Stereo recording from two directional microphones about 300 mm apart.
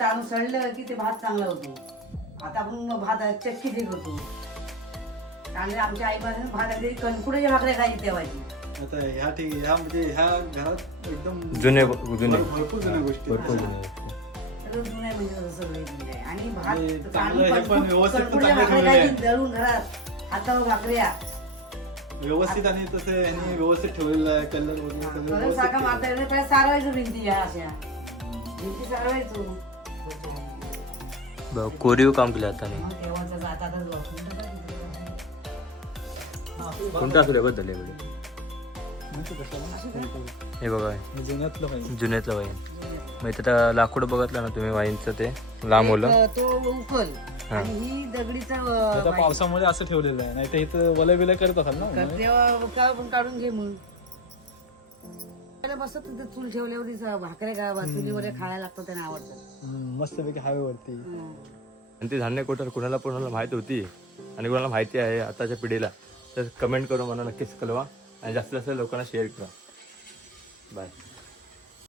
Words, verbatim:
तांदूळ सळलं की ते भात चांगला होतो. आता आपण भात चक्की देत होतो चांगले. आमच्या आईपासून भात कणकुड्याच्या भाकऱ्या खायची तेव्हाची. आता ह्या ठिकाणी ह्या म्हणजे ह्या घरात एकदम जुने जुने भरपूर जुन्या गोष्टी भरपूर जुन्या म्हणजे सगळे. आणि भात दळून घरात हातावर भाकऱ्या व्यवस्थित आणि तसे यांनी व्यवस्थित ठेवलेलं आहे. कलर वगैरे सारखा माता सारवायचो भिंती ह्या अशा भिंती सारवायचो. कोरीव काम केलं आता नाही कोणतं असू बद्दल हे बघा जुन्यातलं वाईन जुन्यातलं वाईन म्हणजे आता लाकूड बघितलं ना तुम्ही वाईनचं ते लांबवलं तो उकल आणि ही दगडीचा पावसामुळे असं ठेवलेलं आहे. नाही तर इथं वलय बिलय करत असाल ना तेव्हा पण काढून घे मग बसत चूल ठेवल्यावरती भाकऱ्या का चुलीवर खायला लागतं त्यांना आवडतं मस्तपैकी हवेवरती. आणि ती धान्य कोटर कुणाला कोणाला माहिती होती आणि कोणाला माहिती आहे आताच्या पिढीला तर कमेंट करून मला नक्कीच कळवा आणि जास्तीत जास्त लोकांना शेअर करा. बाय.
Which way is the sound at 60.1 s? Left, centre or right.
Left.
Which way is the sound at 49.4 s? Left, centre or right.
Centre.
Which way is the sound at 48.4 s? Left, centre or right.
Centre.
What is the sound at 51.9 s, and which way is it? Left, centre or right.
Speech, right.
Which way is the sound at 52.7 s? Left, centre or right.
Centre.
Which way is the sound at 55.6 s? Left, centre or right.
Centre.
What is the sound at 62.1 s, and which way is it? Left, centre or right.
Speech, centre.